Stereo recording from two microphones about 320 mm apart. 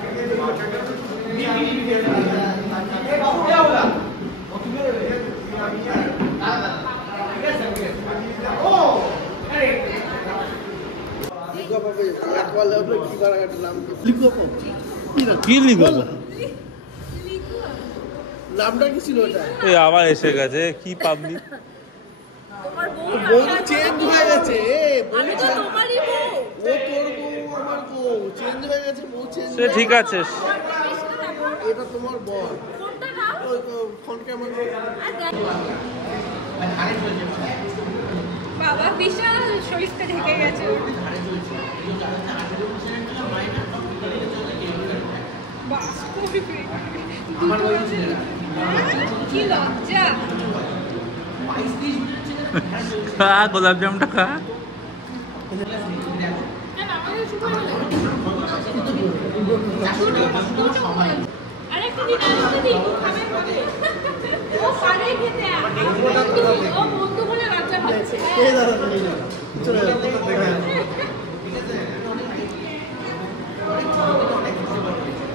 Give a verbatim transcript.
নামটা কি ছিল ওটা? এই আবার এসে গেছে কি পাবলি তোমার বউ চেঞ্জ হয়ে গেছে। আমি তো তোমারই বউ, ও তোর বউ আমার বউ, চেঞ্জ হয়ে গেছে, বউ চেঞ্জ। সে ঠিক আছে, এটা তোমার বর। ফোনটা নাও, ওই ফোন ক্যামেরা বাবা বিশাল শরীরটা ঢেকে গেছে। গোলাপ জামটা খা।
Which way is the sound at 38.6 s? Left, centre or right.
Right.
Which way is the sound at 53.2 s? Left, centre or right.
Centre.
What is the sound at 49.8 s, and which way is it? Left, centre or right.
Speech, right.